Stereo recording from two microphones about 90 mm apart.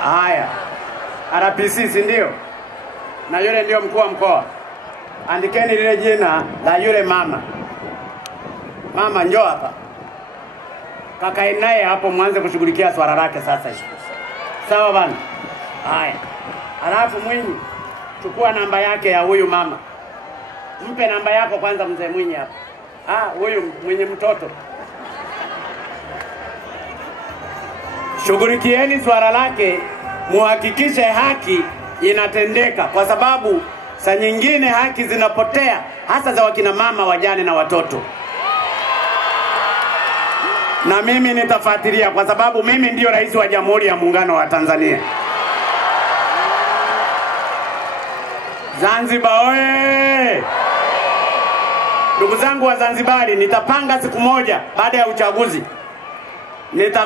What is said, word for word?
Haya, R P C si ndio? Na yule ndio mkuu wa mkoa. Andikeni lile jina la yule mama. Mama njoo hapa. Kakae naye hapo mwanze kushughulikia swala lake sasa hivi. Sawa bana? Haya. Alafu Mwinyi, chukua namba yake ya huyu mama. Mpe namba yako kwanza mzee Mwinyi hapa. Ah, huyu mwenye mtoto. Shughulikieni swala lake, muhakikishe haki inatendeka, kwa sababu saa nyingine haki zinapotea, hasa za wakina mama, wajane na watoto. Na mimi nitafuatilia, kwa sababu mimi ndio rais wa Jamhuri ya Muungano wa Tanzania. Zanzibar oye! Ndugu zangu wa Zanzibari, nitapanga siku moja baada ya uchaguzi. Nita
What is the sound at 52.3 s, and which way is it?
A man's voice, 40° right (ahead or behind).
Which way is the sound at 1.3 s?
35° right (ahead or behind).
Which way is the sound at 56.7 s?
35° right (ahead or behind).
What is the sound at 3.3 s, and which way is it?
A man's voice, 35° right (ahead or behind).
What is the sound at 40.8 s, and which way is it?
A man's voice, 35° right (ahead or behind).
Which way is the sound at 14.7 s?
35° right (ahead or behind).